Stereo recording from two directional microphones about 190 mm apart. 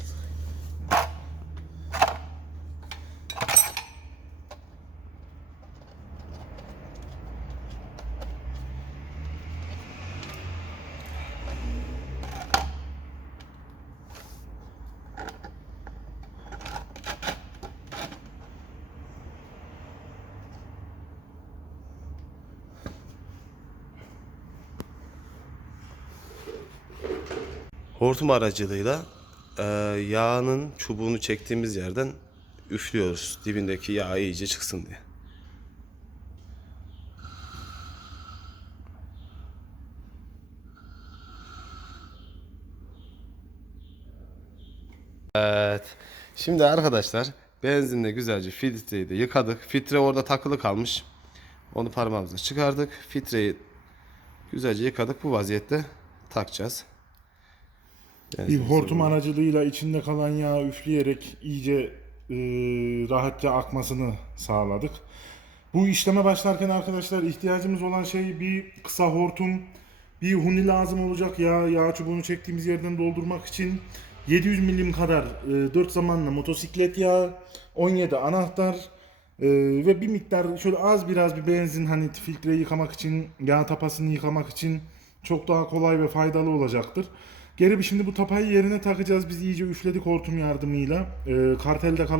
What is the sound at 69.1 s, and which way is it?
A man's voice, 50° right (ahead or behind).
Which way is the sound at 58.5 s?
40° right (ahead or behind).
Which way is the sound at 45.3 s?
Centre (ahead or behind).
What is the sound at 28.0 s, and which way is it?
Speech, 5° right (ahead or behind).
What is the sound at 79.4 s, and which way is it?
Speech, 45° right (ahead or behind).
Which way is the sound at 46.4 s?
20° right (ahead or behind).